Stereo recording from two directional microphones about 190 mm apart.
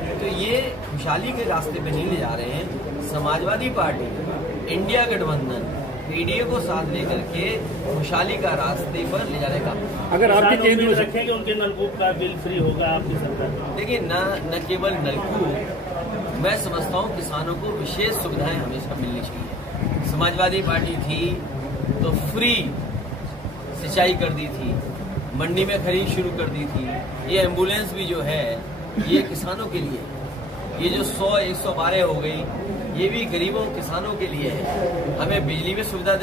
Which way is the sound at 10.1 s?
45° right (ahead or behind).